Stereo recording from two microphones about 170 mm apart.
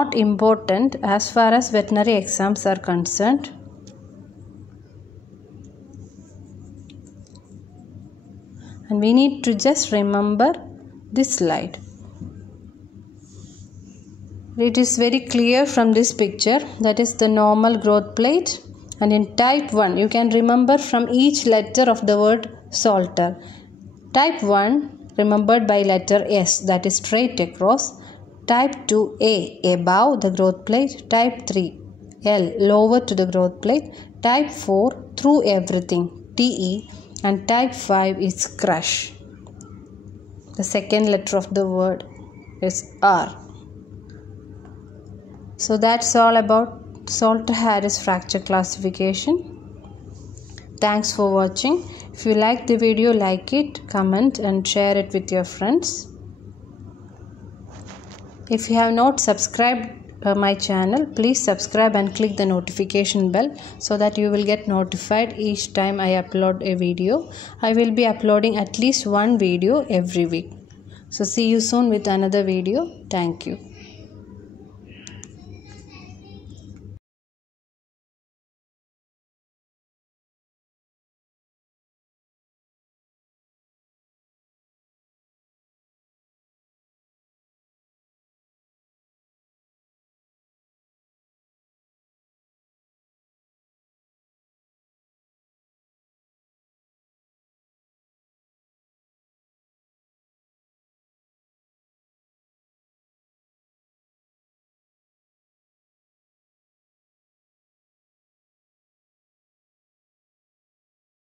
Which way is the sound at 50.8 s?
15° left (ahead or behind).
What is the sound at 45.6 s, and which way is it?
A woman's voice, 25° left (ahead or behind).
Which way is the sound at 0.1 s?
10° left (ahead or behind).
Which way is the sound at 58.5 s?
20° left (ahead or behind).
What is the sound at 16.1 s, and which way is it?
A woman's voice, 25° left (ahead or behind).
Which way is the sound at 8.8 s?
15° left (ahead or behind).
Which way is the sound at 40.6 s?
15° left (ahead or behind).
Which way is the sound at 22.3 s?
30° left (ahead or behind).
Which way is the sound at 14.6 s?
20° left (ahead or behind).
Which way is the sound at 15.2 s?
Centre (ahead or behind).